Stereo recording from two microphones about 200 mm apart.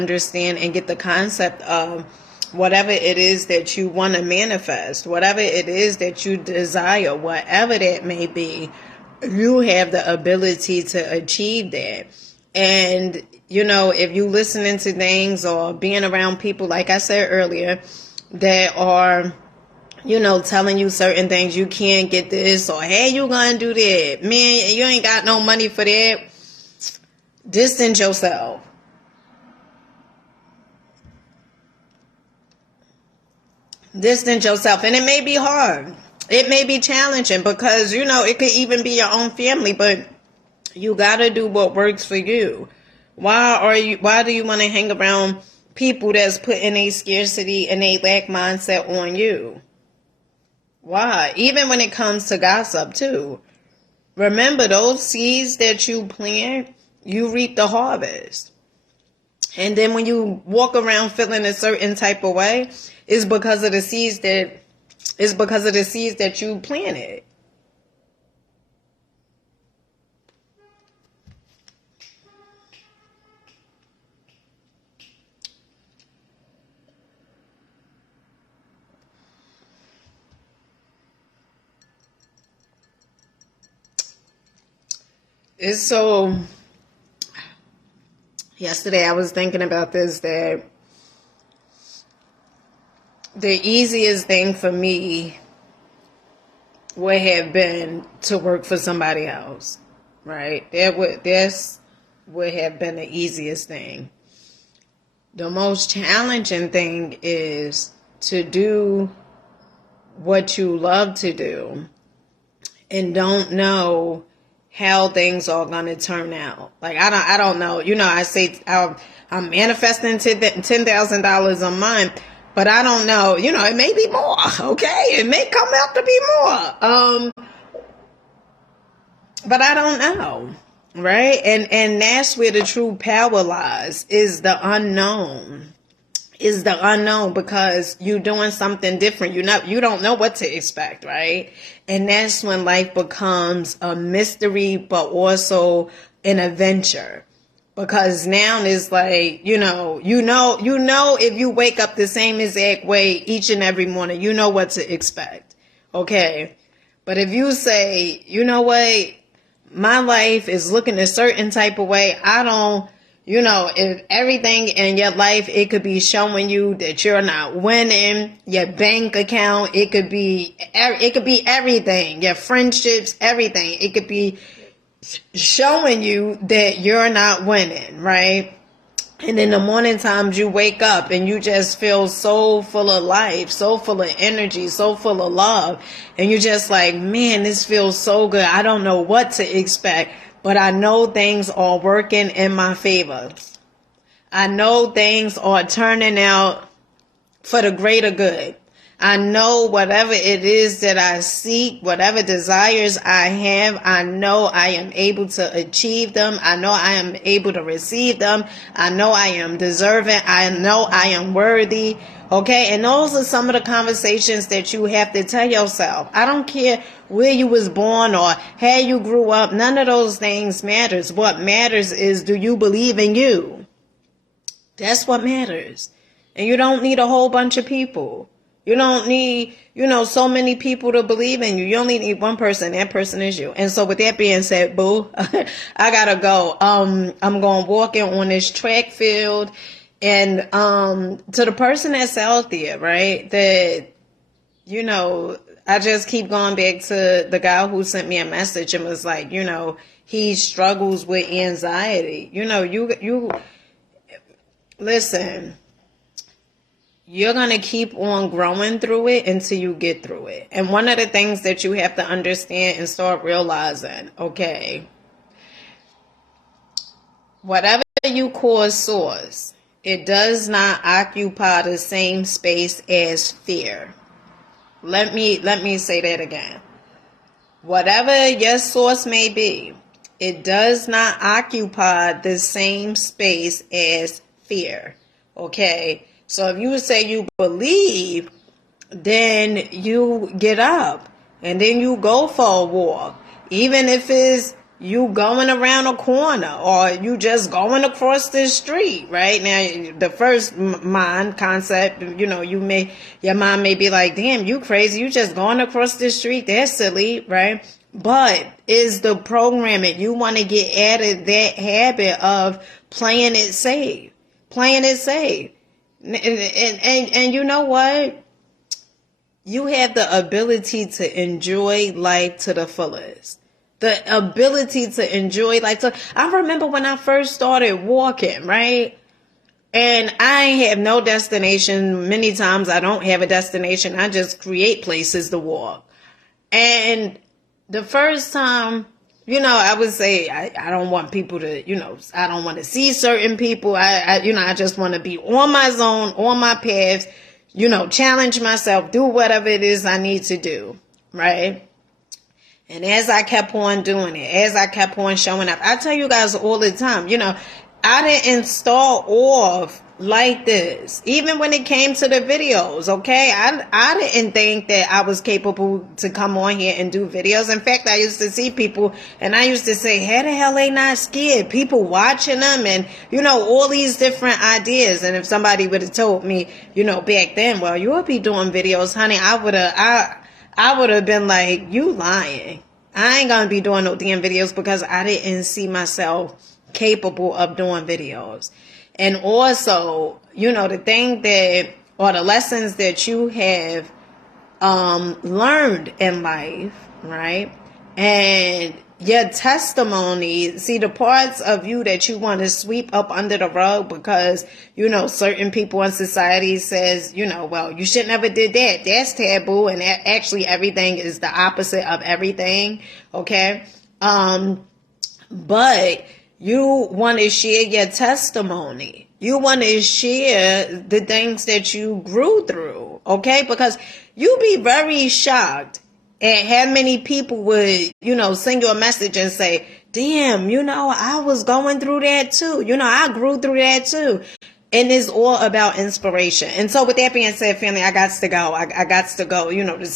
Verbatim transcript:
understand and get the concept of whatever it is that you want to manifest, whatever it is that you desire, whatever that may be, you have the ability to achieve that. And, you know, if you listening to things or being around people, like I said earlier, that are, you know, telling you certain things, you can't get this, or hey, you gonna do that, man, you ain't got no money for that, distance yourself. Distance yourself. And it may be hard. It may be challenging because, you know, it could even be your own family, but you got to do what works for you. Why are you, why do you want to hang around people that's putting a scarcity and a lack mindset on you? Why? Even when it comes to gossip too. Remember, those seeds that you plant, you reap the harvest. And then when you walk around feeling a certain type of way, it's because of the seeds that it's because of the seeds that you planted. It's so, yesterday I was thinking about this, that the easiest thing for me would have been to work for somebody else, right? That would, this would have been the easiest thing. The most challenging thing is to do what you love to do and don't know how things are going to turn out. Like, I don't, I don't know. You know, I say I'm, I'm manifesting ten thousand dollars a month, but I don't know. You know, it may be more. Okay. It may come out to be more. Um, but I don't know. Right. And, and that's where the true power lies, is the unknown. Is the unknown, because you're doing something different. You know, you don't know what to expect, right? And that's when life becomes a mystery, but also an adventure. Because now it's like, you know, you know, you know, if you wake up the same exact way each and every morning, you know what to expect. Okay. But if you say, you know what, my life is looking a certain type of way, I don't, you know, if everything in your life, it could be showing you that you're not winning, your bank account, it could be, it could be everything, your friendships, everything. It could be showing you that you're not winning, right? And in the morning times you wake up and you just feel so full of life, so full of energy, so full of love. And you're just like, man, this feels so good. I don't know what to expect. But I know things are working in my favor. I know things are turning out for the greater good. I know whatever it is that I seek, whatever desires I have, I know I am able to achieve them. I know I am able to receive them. I know I am deserving. I know I am worthy. Okay, and those are some of the conversations that you have to tell yourself. I don't care where you was born or how you grew up. None of those things matters. What matters is, do you believe in you? That's what matters. And you don't need a whole bunch of people. You don't need, you know, so many people to believe in you. You only need one person. That person is you. And so with that being said, boo, I gotta go. Um, I'm going walking on this track field. And um, to the person that's out there, right, that, you know, I just keep going back to the guy who sent me a message and was like, you know, he struggles with anxiety. You know, you, you, listen, you're going to keep on growing through it until you get through it. And one of the things that you have to understand and start realizing, okay, whatever you call source, it does not occupy the same space as fear. Let me, let me say that again. Whatever your source may be, it does not occupy the same space as fear. Okay? So if you say you believe, then you get up and then you go for a walk. Even if it's you going around a corner or you just going across the street, right? Now, the first mind concept, you know, you may, your mind may be like, damn, you crazy. You just going across the street. That's silly, right? But is the programming, you want to get out of that habit of playing it safe, playing it safe. And, and, and, and you know what? You have the ability to enjoy life to the fullest. The ability to enjoy life. So I remember when I first started walking, right? And I have no destination. Many times I don't have a destination. I just create places to walk. And the first time, you know, I would say, I, I don't want people to, you know, I don't want to see certain people. I, I you know, I just want to be on my zone, on my path, you know, challenge myself, do whatever it is I need to do, right? And as I kept on doing it, as I kept on showing up, I tell you guys all the time, you know, I didn't start off like this. Even when it came to the videos, okay? I, I didn't think that I was capable to come on here and do videos. In fact, I used to see people and I used to say, how the hell they not scared? People watching them and, you know, all these different ideas. And if somebody would have told me, you know, back then, well, you'll be doing videos, honey, I would have, I, I would have been like, you lying. I ain't going to be doing no damn videos because I didn't see myself capable of doing videos. And also, you know, the thing that, or the lessons that you have um, learned in life, right? And your testimony, see the parts of you that you want to sweep up under the rug because, you know, certain people in society says, you know, well, you should never did that. That's taboo. And actually everything is the opposite of everything. Okay. Um, but you want to share your testimony. You want to share the things that you grew through. Okay. Because you'll be very shocked at how many people would, you know, send you a message and say, damn, you know, I was going through that too. You know, I grew through that too. And it's all about inspiration. And so with that being said, family, I got to go. I, I got to go. You know, this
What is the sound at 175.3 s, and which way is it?
A woman's voice, centre (ahead or behind).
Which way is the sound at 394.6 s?
Centre (ahead or behind).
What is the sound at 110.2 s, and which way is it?
Speech, 5° right (ahead or behind).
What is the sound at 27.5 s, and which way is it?
Speech, centre (ahead or behind).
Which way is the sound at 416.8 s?
5° right (ahead or behind).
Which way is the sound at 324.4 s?
5° right (ahead or behind).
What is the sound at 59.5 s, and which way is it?
Speech, centre (ahead or behind).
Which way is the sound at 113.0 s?
5° right (ahead or behind).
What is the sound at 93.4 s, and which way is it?
Speech, centre (ahead or behind).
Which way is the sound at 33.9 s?
5° right (ahead or behind).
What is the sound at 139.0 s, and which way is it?
A man's voice, centre (ahead or behind).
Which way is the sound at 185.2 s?
5° right (ahead or behind).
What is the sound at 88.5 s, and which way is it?
Speech, 5° right (ahead or behind).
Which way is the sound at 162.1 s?
Centre (ahead or behind).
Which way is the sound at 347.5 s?
Centre (ahead or behind).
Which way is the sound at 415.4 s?
Centre (ahead or behind).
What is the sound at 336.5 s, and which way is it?
Speech, centre (ahead or behind).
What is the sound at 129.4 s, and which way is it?
Speech, centre (ahead or behind).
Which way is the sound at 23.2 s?
Centre (ahead or behind).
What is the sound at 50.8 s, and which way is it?
Speech, centre (ahead or behind).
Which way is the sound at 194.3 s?
Centre (ahead or behind).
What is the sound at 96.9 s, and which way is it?
Speech, centre (ahead or behind).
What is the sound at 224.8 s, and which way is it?
A woman's voice, 5° right (ahead or behind).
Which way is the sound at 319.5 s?
5° right (ahead or behind).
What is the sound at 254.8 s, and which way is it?
Speech, centre (ahead or behind).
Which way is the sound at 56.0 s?
5° right (ahead or behind).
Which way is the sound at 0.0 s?
Centre (ahead or behind).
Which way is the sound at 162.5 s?
10° right (ahead or behind).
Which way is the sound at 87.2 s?
5° right (ahead or behind).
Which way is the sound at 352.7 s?
Centre (ahead or behind).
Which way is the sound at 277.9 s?
Centre (ahead or behind).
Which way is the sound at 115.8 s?
Centre (ahead or behind).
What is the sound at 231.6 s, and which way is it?
Speech, 5° right (ahead or behind).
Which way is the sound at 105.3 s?
10° right (ahead or behind).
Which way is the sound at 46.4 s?
Centre (ahead or behind).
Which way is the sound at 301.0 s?
Centre (ahead or behind).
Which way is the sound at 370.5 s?
5° left (ahead or behind).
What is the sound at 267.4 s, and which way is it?
Speech, 5° right (ahead or behind).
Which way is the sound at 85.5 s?
Centre (ahead or behind).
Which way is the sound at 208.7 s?
Centre (ahead or behind).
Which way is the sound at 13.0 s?
10° right (ahead or behind).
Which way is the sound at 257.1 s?
Centre (ahead or behind).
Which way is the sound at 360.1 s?
Centre (ahead or behind).